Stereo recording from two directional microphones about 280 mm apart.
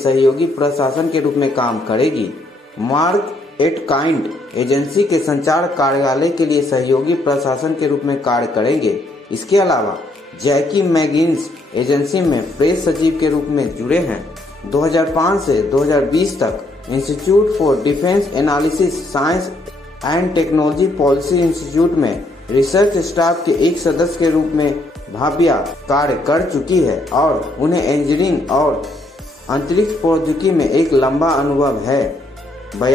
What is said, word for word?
सहयोगी प्रशासन के रूप में काम करेगी। मार्क एट काइंड एजेंसी के संचार कार्यालय के लिए सहयोगी प्रशासन के रूप में कार्य करेंगे। इसके अलावा जैकी मैगिन्स एजेंसी में प्रेस सचिव के रूप में जुड़े हैं। दो हज़ार पाँच से दो हज़ार बीस तक institute for defence analysis science and technology policy institute में रिसर्च स्टाफ के एक सदस्य के रूप में भाव्या कार्य कर चुकी है और उन्हें इंजीनियरिंग और अंतरिक्ष प्रौद्योगिकी में एक लंबा अनुभव है।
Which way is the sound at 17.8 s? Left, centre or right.
Centre.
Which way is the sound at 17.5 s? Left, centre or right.
Centre.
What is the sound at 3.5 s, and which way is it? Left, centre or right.
A man's voice, centre.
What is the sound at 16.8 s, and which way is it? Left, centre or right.
Speech, centre.